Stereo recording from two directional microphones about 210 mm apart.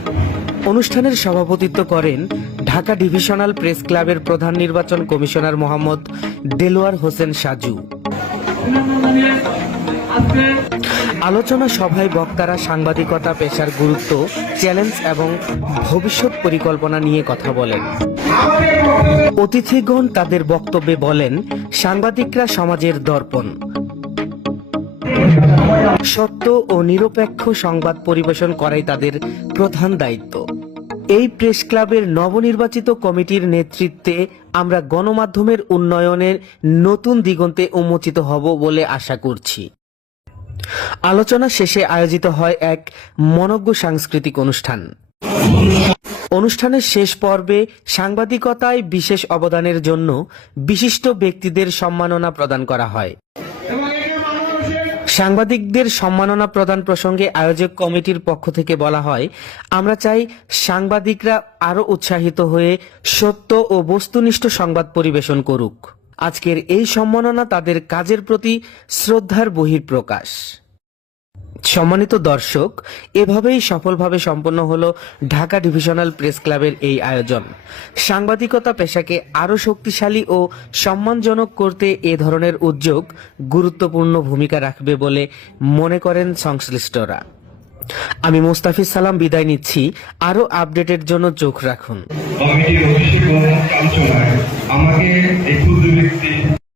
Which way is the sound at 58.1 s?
40° left (ahead or behind).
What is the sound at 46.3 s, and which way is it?
Speech, 30° left (ahead or behind).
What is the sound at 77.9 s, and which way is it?
Speech, 35° left (ahead or behind).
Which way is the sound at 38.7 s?
25° left (ahead or behind).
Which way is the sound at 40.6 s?
30° left (ahead or behind).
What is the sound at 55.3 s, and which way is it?
Speech, 30° left (ahead or behind).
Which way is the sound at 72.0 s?
35° left (ahead or behind).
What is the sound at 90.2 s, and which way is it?
Speech, 35° left (ahead or behind).